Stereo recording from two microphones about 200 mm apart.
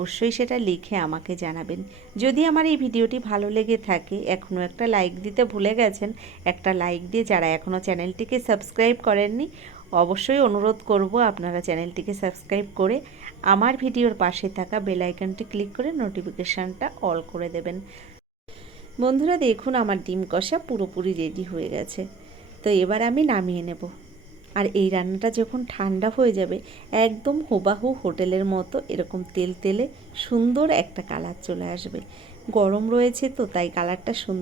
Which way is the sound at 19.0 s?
25° right (ahead or behind).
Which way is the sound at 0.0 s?
35° right (ahead or behind).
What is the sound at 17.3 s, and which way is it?
Speech, 35° right (ahead or behind).